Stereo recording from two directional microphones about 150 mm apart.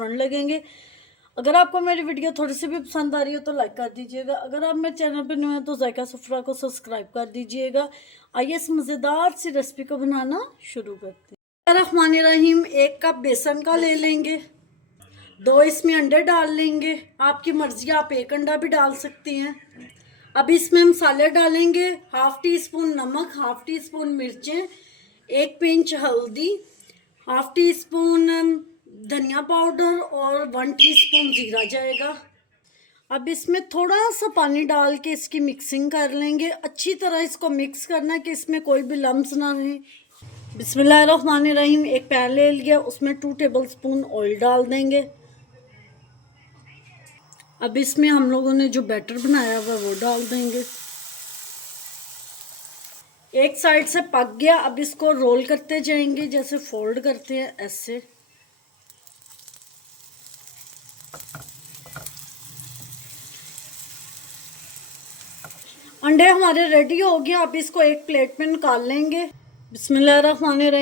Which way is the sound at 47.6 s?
90° left.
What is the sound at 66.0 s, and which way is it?
A woman's voice, 55° left (ahead or behind).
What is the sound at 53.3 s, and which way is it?
A woman's voice, 85° left.